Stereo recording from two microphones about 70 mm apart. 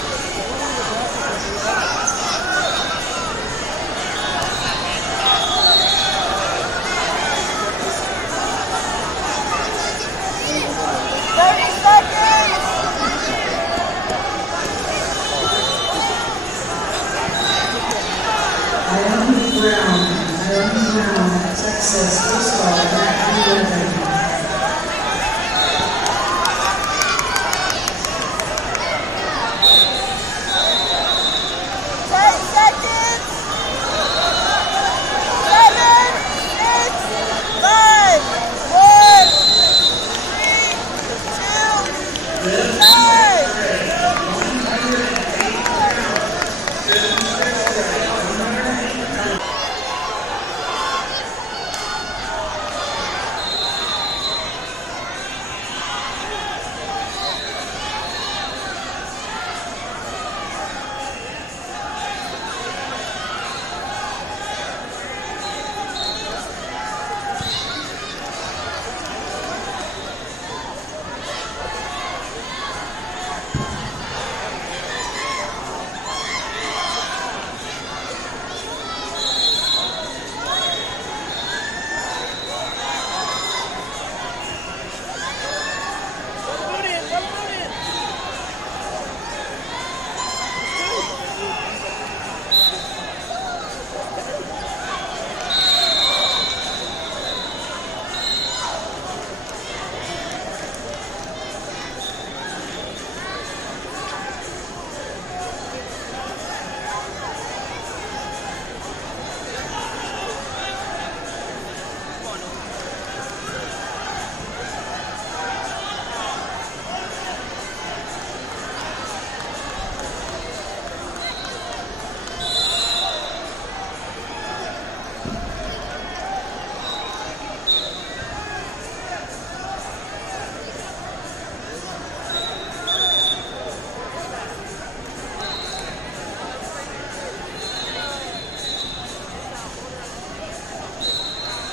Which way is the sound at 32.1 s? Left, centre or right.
Left.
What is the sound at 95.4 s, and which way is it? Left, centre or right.
Basketball bounce, centre.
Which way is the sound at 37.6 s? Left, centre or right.
Left.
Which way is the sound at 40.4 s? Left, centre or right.
Left.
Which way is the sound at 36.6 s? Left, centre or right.
Left.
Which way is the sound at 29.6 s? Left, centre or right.
Right.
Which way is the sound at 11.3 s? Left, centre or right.
Left.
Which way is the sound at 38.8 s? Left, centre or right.
Left.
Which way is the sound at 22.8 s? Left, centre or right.
Left.